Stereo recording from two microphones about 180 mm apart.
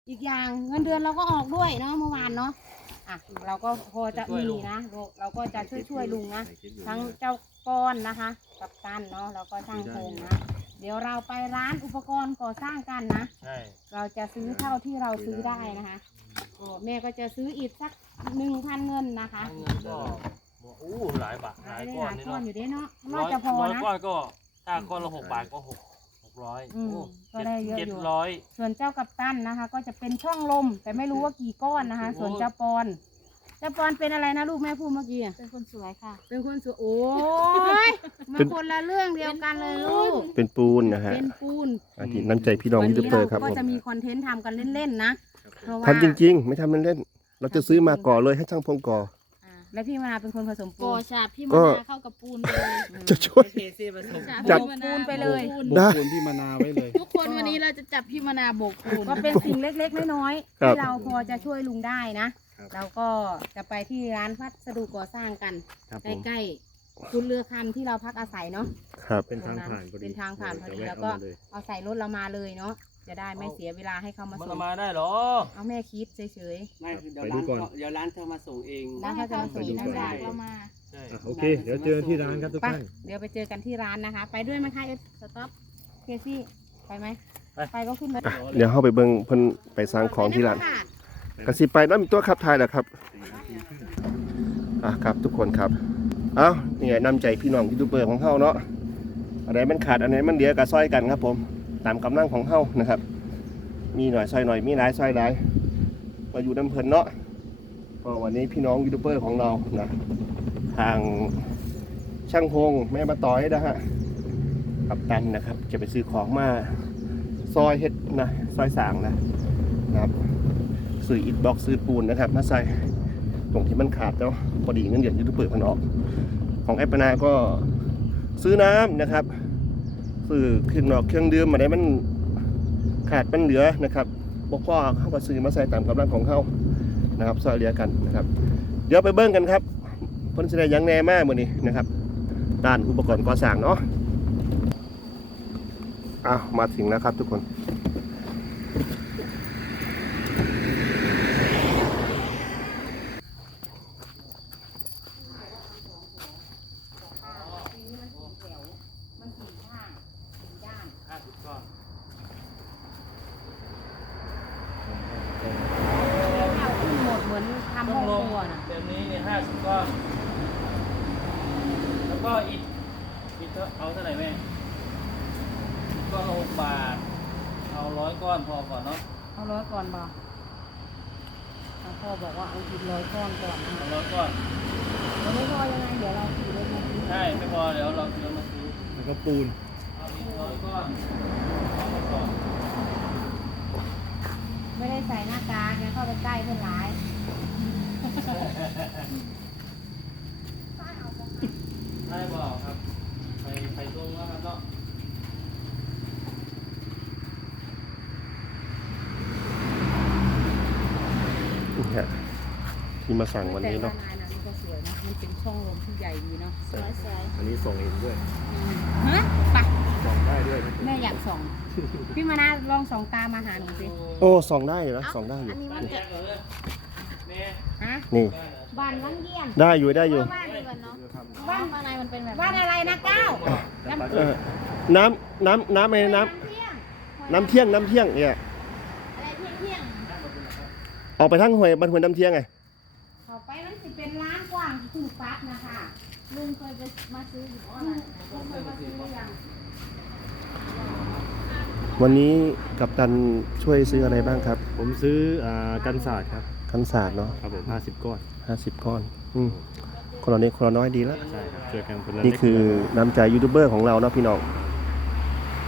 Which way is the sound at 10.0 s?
15° right (ahead or behind).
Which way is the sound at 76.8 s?
40° left (ahead or behind).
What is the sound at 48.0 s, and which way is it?
Speech, 10° right (ahead or behind).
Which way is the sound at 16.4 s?
15° left (ahead or behind).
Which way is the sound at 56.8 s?
60° left (ahead or behind).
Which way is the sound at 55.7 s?
20° right (ahead or behind).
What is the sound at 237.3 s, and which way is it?
Speech, 50° left (ahead or behind).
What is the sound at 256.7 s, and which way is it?
Speech, 20° right (ahead or behind).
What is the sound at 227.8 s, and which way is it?
Speech, 15° left (ahead or behind).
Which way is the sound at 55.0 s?
Centre (ahead or behind).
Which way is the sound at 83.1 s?
Centre (ahead or behind).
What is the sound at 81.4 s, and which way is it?
Speech, 70° right (ahead or behind).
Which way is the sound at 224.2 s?
35° right (ahead or behind).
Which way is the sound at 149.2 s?
65° right (ahead or behind).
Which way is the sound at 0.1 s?
25° left (ahead or behind).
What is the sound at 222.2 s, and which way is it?
Speech, 60° left (ahead or behind).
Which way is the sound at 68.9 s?
15° right (ahead or behind).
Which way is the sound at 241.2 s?
50° left (ahead or behind).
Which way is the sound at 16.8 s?
50° left (ahead or behind).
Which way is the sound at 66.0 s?
60° left (ahead or behind).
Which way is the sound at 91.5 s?
10° left (ahead or behind).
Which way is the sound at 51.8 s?
35° left (ahead or behind).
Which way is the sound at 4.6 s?
5° left (ahead or behind).